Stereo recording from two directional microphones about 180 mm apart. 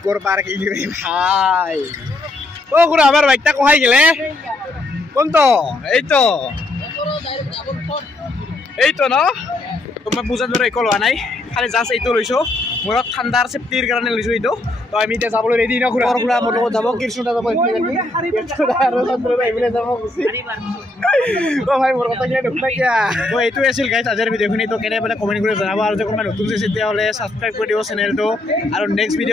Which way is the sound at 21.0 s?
5° left (ahead or behind).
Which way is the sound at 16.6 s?
5° left (ahead or behind).